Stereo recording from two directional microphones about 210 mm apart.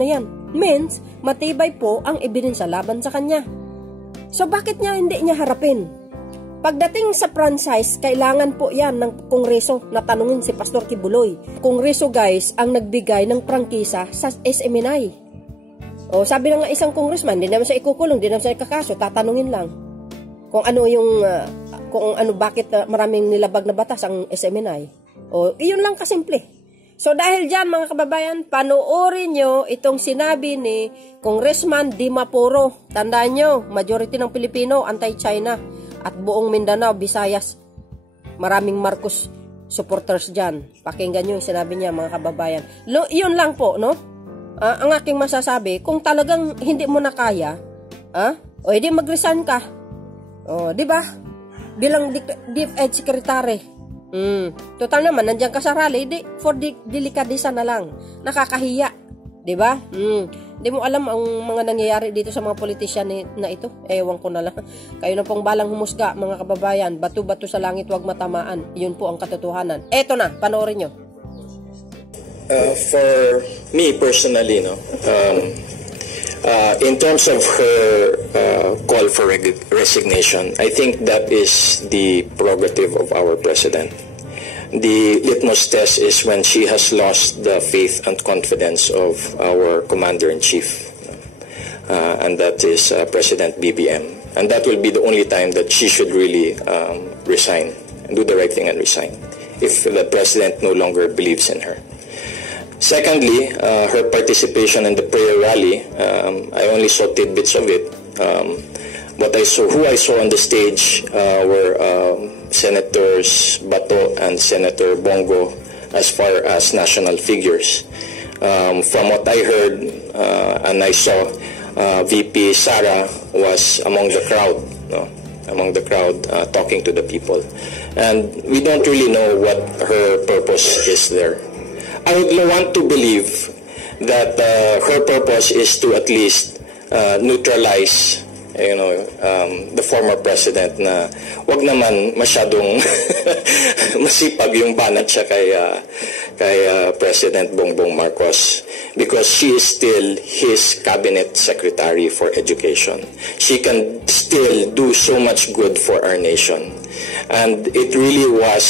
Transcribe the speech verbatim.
Ayan, means matibay po ang ebidensya laban sa kanya. So bakit niya hindi niya harapin? Pagdating sa franchise, kailangan po yan ng kongreso na tanungin si Pastor Kibuloy. Kongreso guys ang nagbigay ng prangkisa sa S M N I. O sabi na nga isang congressman, hindi naman siya ikukulong, hindi naman siya ikakaso, tatanungin lang kung ano yung uh, kung ano bakit uh, maraming nilabag na batas ang S M N I. O iyon lang kasimple. So dahil dyan mga kababayan, panoorin nyo itong sinabi ni Congressman Dimapuro. Tandaan nyo, majority ng Pilipino anti-China at buong Mindanao, Visayas. Maraming Marcos supporters dyan. Pakinggan nyo yung sinabi niya mga kababayan. Lo, yun lang po, no? Uh, ang aking masasabi, kung talagang hindi mo na kaya, uh, o hindi mag-resign ka. O, di ba? Bilang D F E D Secretary. Mm. Total naman, nandiyan ka sa rally, di, for di, delikadesa na lang. Nakakahiya. Diba? Mm. Di mo alam ang mga nangyayari dito sa mga politisyan na ito. Ewan ko na lang. Kayo na pong balang humusga, mga kababayan. Bato-bato sa langit, huwag matamaan. Yun po ang katotohanan. Eto na, panoorin nyo. Uh, for me personally, no, um, uh, in terms of her uh, call for resignation, I think that is the prerogative of our president. The litmus test is when she has lost the faith and confidence of our commander-in-chief, uh, and that is uh, President B B M. And that will be the only time that she should really um, resign, and do the right thing and resign, if the president no longer believes in her. Secondly, uh, her participation in the prayer rally, um, I only saw tidbits of it. Um, what I saw, who I saw on the stage uh, were um, Senators Bato and Senator Bongo as far as national figures. Um, from what I heard uh, and I saw, uh, V P Sara was among the crowd, no? among the crowd uh, talking to the people. And we don't really know what her purpose is there. I would want to believe that uh, her purpose is to at least uh, neutralize, you know, um, the former president na wag naman masyadong masipag yung banat siya kay, uh, kay uh, President Bongbong Marcos, because she is still his cabinet secretary for education. She can still do so much good for our nation. And it really was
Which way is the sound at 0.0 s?
10° right (ahead or behind).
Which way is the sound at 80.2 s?
35° left (ahead or behind).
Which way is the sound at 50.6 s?
15° right (ahead or behind).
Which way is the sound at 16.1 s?
10° right (ahead or behind).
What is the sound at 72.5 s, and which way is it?
Speech, 35° left (ahead or behind).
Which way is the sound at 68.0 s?
Centre (ahead or behind).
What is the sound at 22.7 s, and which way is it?
A woman's voice, 10° right (ahead or behind).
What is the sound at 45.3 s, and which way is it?
Speech, 5° right (ahead or behind).